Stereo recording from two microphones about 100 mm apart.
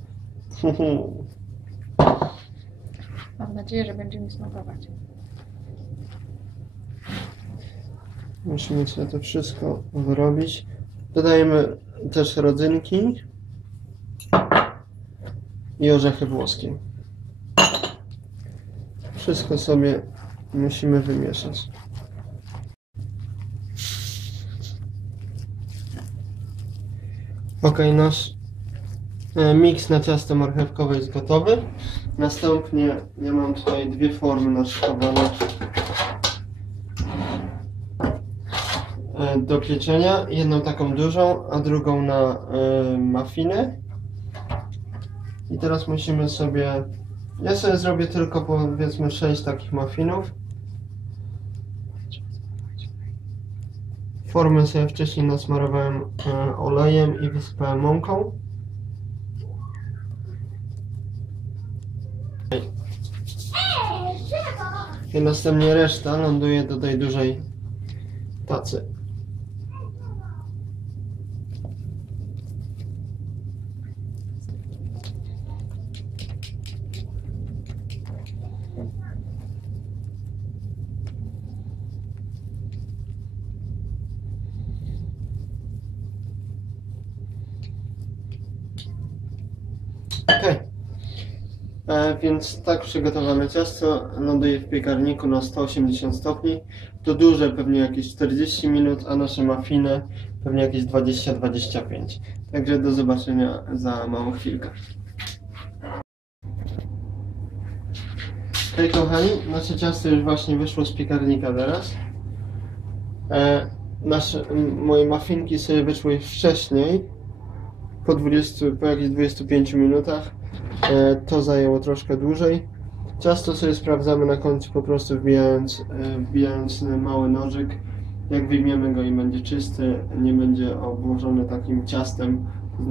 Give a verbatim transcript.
Mam nadzieję, że będzie mi smakować. Musimy sobie to wszystko wyrobić. Dodajemy też rodzynki i orzechy włoskie. Wszystko sobie musimy wymieszać. Ok, nasz miks na ciasto marchewkowe jest gotowy. Następnie ja mam tutaj dwie formy naszykowane do pieczenia. Jedną taką dużą, a drugą na y, muffiny. I teraz musimy sobie... Ja sobie zrobię tylko powiedzmy sześć takich muffinów. Formę sobie wcześniej nasmarowałem y, olejem i wysypałem mąką. I następnie reszta ląduje do tej dużej tacy. Ok, e, więc tak przygotowane ciasto ląduje w piekarniku na sto osiemdziesiąt stopni. To duże pewnie jakieś czterdzieści minut, a nasze muffiny pewnie jakieś dwadzieścia do dwudziestu pięciu. Także do zobaczenia za małą chwilkę. Hej kochani, nasze ciasto już właśnie wyszło z piekarnika teraz. E, nasze, moje muffinki sobie wyszły wcześniej. Po, dwudziestu, po jakichś dwudziestu pięciu minutach. E, to zajęło troszkę dłużej. Ciasto sobie sprawdzamy na końcu, po prostu wbijając, e, wbijając mały nożyk. Jak wyjmiemy go i będzie czysty, nie będzie obłożony takim ciastem,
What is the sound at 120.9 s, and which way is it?
Speech, 30° right (ahead or behind).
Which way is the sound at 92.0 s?
30° left (ahead or behind).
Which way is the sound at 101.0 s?
20° right (ahead or behind).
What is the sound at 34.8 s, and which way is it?
Music, 35° left (ahead or behind).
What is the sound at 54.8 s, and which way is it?
A woman's voice, 15° right (ahead or behind).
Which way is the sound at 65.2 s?
15° right (ahead or behind).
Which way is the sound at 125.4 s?
10° right (ahead or behind).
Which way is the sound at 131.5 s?
45° left (ahead or behind).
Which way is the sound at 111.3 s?
40° left (ahead or behind).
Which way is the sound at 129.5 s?
25° left (ahead or behind).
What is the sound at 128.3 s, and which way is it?
A man's voice, 50° left (ahead or behind).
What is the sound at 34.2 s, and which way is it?
Speech, 25° left (ahead or behind).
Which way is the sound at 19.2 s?
25° right (ahead or behind).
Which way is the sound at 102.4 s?
25° left (ahead or behind).